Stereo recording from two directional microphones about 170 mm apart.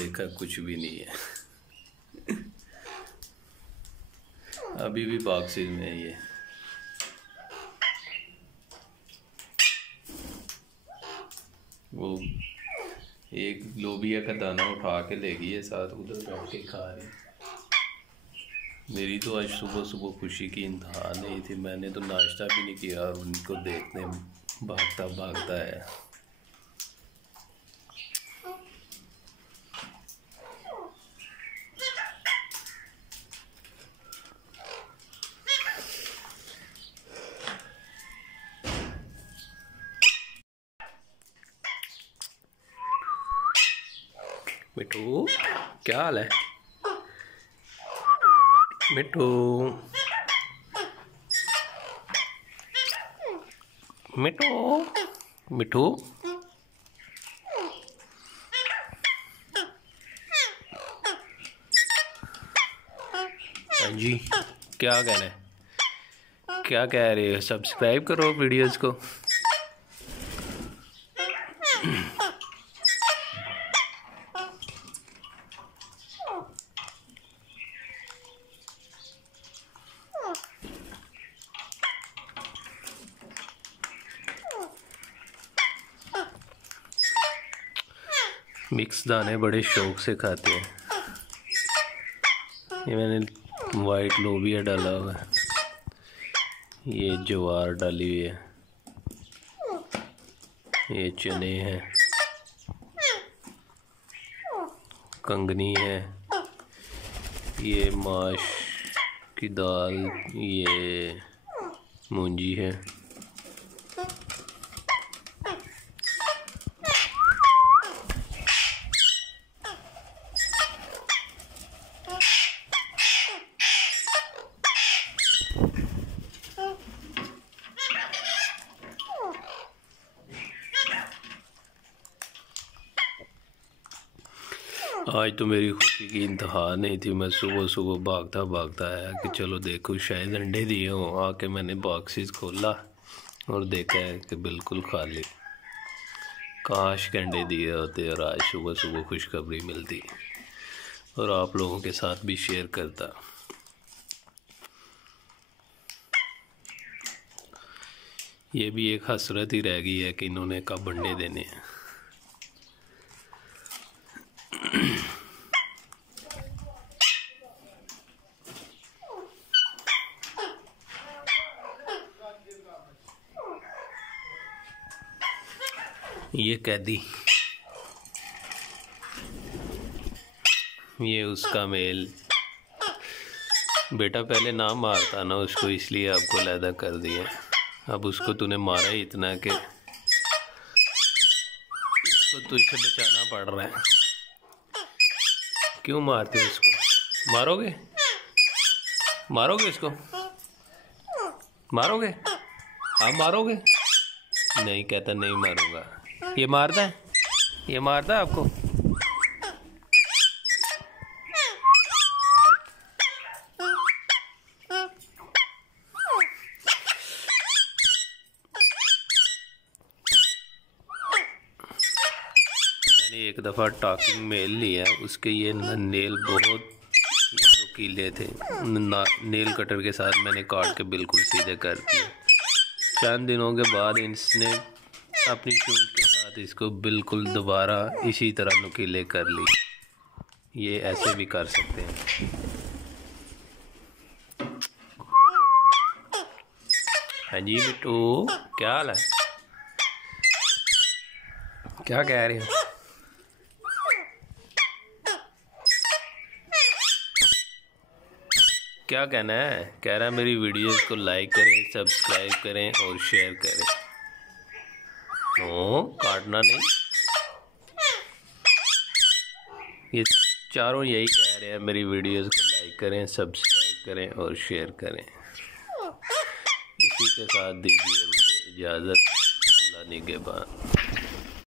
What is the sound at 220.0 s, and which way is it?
Squeak, 45° right (ahead or behind).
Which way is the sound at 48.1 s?
15° right (ahead or behind).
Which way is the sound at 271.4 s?
10° right (ahead or behind).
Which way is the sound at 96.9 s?
10° right (ahead or behind).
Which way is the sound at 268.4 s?
60° right (ahead or behind).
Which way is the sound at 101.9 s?
25° right (ahead or behind).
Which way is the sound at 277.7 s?
35° right (ahead or behind).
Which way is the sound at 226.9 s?
40° right (ahead or behind).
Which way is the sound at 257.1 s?
65° right (ahead or behind).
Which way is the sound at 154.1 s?
60° right (ahead or behind).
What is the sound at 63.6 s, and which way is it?
Baby laughter, 45° right (ahead or behind).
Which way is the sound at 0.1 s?
5° left (ahead or behind).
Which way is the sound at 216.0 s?
20° right (ahead or behind).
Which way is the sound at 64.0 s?
30° right (ahead or behind).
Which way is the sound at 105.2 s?
15° right (ahead or behind).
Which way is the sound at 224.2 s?
15° right (ahead or behind).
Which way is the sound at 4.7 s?
5° left (ahead or behind).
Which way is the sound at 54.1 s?
Centre (ahead or behind).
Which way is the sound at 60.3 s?
90° right.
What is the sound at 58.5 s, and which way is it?
Dog, 85° right.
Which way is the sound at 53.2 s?
90° right.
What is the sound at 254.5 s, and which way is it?
Hiccup, 65° right (ahead or behind).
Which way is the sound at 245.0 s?
20° left (ahead or behind).